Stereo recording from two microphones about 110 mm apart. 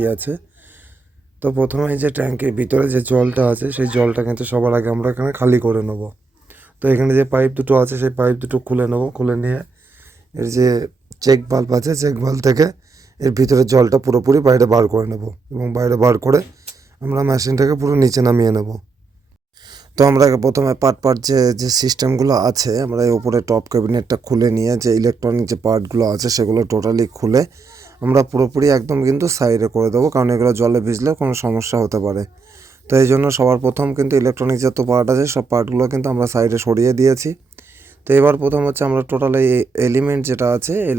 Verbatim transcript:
আছে। তো প্রথমে যে ট্যাঙ্কের ভিতরে যে জলটা আছে সেই জলটা কিন্তু সবার আগে আমরা এখানে খালি করে নেব। তো এখানে যে পাইপ দুটো আছে সেই পাইপ দুটো খুলে নেব। খুলে নিয়ে এর যে চেক ভাল্ব আছে চেক ভাল্ব থেকে এর ভিতরে জলটা পুরোপুরি বাইরে বার করে নেব এবং বাইরে বার করে আমরা মেশিনটাকে পুরো নিচে নামিয়ে নেব। তো আমরা প্রথমে পার্ট পার্ট যে যে সিস্টেমগুলো আছে আমরা এই উপরে টপ ক্যাবিনেটটা খুলে নিয়ে যে ইলেকট্রনিক যে পার্টগুলো আছে সেগুলো টোটালি খুলে আমরা পুরোপুরি একদম কিন্তু সাইডে করে দেবো, কারণ এগুলো জলে ভিজলে কোনো সমস্যা হতে পারে। তো এই জন্য সবার প্রথম কিন্তু ইলেকট্রনিক যত পার্ট আছে সব পার্টগুলো কিন্তু আমরা সাইডে সরিয়ে দিয়েছি। তো এবার প্রথম হচ্ছে আমরা টোটাল এই এলিমেন্ট যেটা আছে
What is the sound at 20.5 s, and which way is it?
Speech, 30° right (ahead or behind).